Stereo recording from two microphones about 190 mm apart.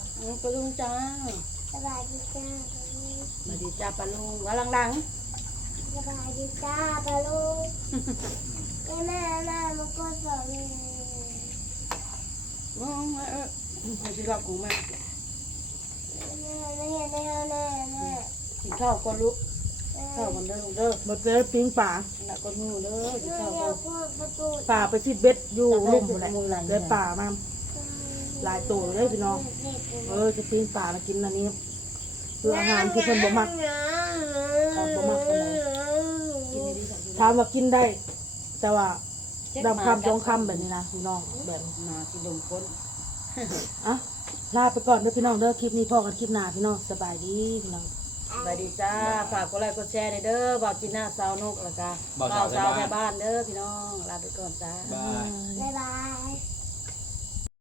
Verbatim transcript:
ปลาลุงจ้าสบายดีจ้าสบายดีจ้าปลาลุงว่าลังๆสบายดีจ้าปลาลุงแม่แม่แม่มาก็สอนเลยมองเออไปสิรอบของแม่แม่แม่แม่แม่แม่กินข้าวก่อนลูกข้าวมันเด้อเด้อมาเจอปิ้งป่าหนักก้อนหูเด้อกินข้าวก่อนป่าไปสิเบ็ดอยู่ลุ่มแหละเดินป่ามาหลายตัวเลยพี่น้องเออจะปิ้งป่ามากินอันนี้คืออาหารที่คนบ่มักบ่มักกันเลยถามว่ากินได้แต่ว่าดำคำจงคำแบบนี้นะพี่น้องแบบมากินดมก้นอ่ะลาไปก่อนเด้อพี่น้องเด้อคลิปนี้พอกันคลิปหน้าพี่น้องสบายดีพี่น้องสบายดีจ้าฝากกดไลค์กดแชร์เด้อบอกกินหน้าสาวนกแล้วก็บ่าวสาวในบ้านเด้อพี่น้องลาไปก่อนจ้าบ๊ายบาย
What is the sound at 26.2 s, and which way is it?
Cricket, 15° right (ahead or behind).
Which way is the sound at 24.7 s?
15° right (ahead or behind).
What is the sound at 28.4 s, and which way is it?
Cricket, 15° right (ahead or behind).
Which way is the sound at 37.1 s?
20° right (ahead or behind).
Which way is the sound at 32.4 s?
10° right (ahead or behind).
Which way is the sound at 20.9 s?
15° right (ahead or behind).